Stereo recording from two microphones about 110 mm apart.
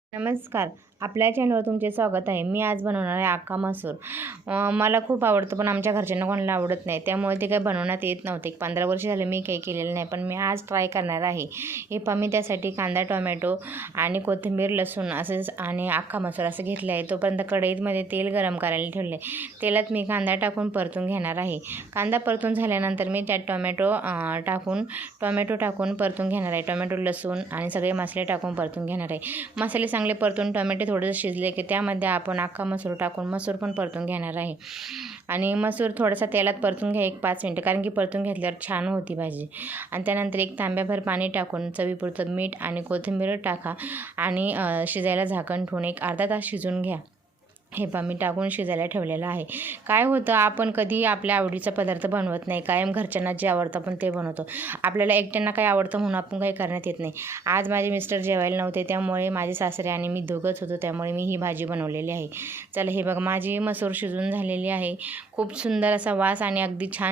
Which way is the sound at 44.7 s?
15° right (ahead or behind).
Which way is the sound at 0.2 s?
20° right (ahead or behind).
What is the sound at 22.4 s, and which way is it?
A woman's voice, 15° right (ahead or behind).